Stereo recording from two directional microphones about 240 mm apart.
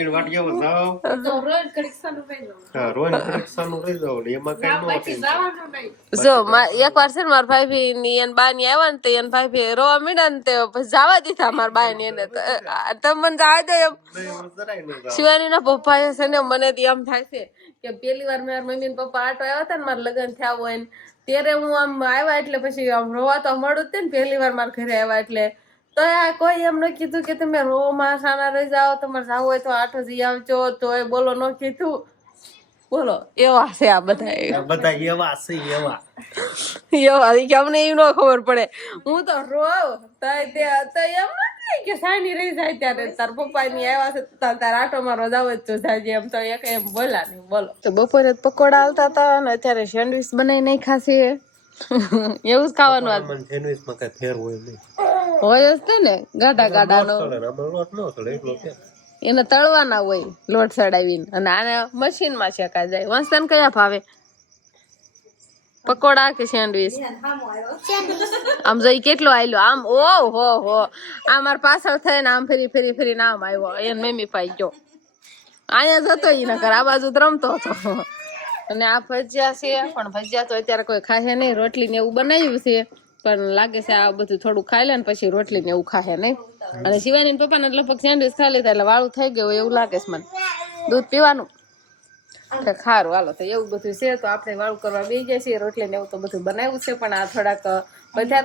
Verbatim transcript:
વાટિયામાં જાવ તો રોજ કડીકસાનું રહી જાવ હા રોજ કડીકસાનું રહી જાવ ને એમાં કઈ નો પછી જવાનું નહીં જો એકવાર છે માર ભાઈ ની એન બાની આવ્યા ને તો એન ભાઈ રોવા મીડા ને તે જવા દીધા માર બાની એને તમે મને જવા દે એમ શિવાની ના પપ્પા છે ને મને એમ થાય છે કે પેલી વાર મારા મમ્મી ને પપ્પા આટો આવ્યા હતા ને મારા લગ્ન થયા હોય ને ત્યારે હું આમ આવ્યા એટલે પછી આમ રોવા તો મળું જ ને પહેલી વાર મારા ઘરે આવ્યા એટલે તો આ કોઈ એમ ન કીધું કે તમે રોમાં સાના રહી જાઓ તમારે જાવ હોય તો આઠો જઈ આવજો તો એ બોલો ન કીધું બોલો એવા છે આ બધા બધા એવા છે એવા એવા કે અમને એવું ન ખબર પડે હું તો રોવ તો એમ નથી કે સાની રહી જાય ત્યારે તાર પપ્પા ની આવ્યા છે તાર આટો માં રોજાવ જ તો જાય એમ તો એક એમ બોલા નહીં બોલો તો બપોરે પકોડા હાલતા હતા અને અત્યારે સેન્ડવીચ બનાવી નહીં ખાશે એવું જ ખાવાનું સેન્ડવીચ માં કઈ ફેર હોય નહીં હોય જ ને ગાડા ગાડાનો એને તળવાના હોય લોટ સડાવીને અને આને મશીન માં શેકા જાય વંશન કયા ભાવે પકોડા કે સેન્ડવીચ આમ જઈ કેટલો આયલો આમ ઓ હો હો આ માર પાછળ થઈને આમ ફરી ફરી ફરી આમ આવ્યો એને મમ્મી પાઈ ગયો અહીંયા જતો ઈ નકર આ બાજુ રમતો હતો અને આ ભજીયા છે પણ ભજીયા તો અત્યારે કોઈ ખાશે નહીં રોટલી ને એવું બનાવ્યું છે પણ લાગે છે આ બધું થોડું ખાઈ લે ને પછી રોટલી ને એવું ખાશે નહીં અને શિવાની પપ્પા ને લગભગ સેન્ડવીચ ખાઈ લીધા એટલે વાળું થઈ ગયું એવું લાગે છે મને દૂધ પીવાનું ખારું હાલો તો એવું બધું છે તો આપણે વાળું કરવા બેસી જાય છે રોટલી ને એવું તો બધું બનાવ્યું છે પણ આ થોડાક બધા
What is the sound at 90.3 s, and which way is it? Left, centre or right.
A child's voice, left.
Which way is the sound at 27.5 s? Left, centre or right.
Centre.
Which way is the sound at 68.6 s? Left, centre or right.
Centre.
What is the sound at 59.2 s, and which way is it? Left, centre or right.
Speech, centre.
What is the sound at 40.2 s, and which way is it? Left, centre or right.
A woman's voice, centre.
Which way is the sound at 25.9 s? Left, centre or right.
Centre.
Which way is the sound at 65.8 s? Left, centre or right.
Centre.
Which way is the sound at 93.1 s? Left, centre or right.
Right.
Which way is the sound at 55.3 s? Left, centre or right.
Centre.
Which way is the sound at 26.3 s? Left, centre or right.
Centre.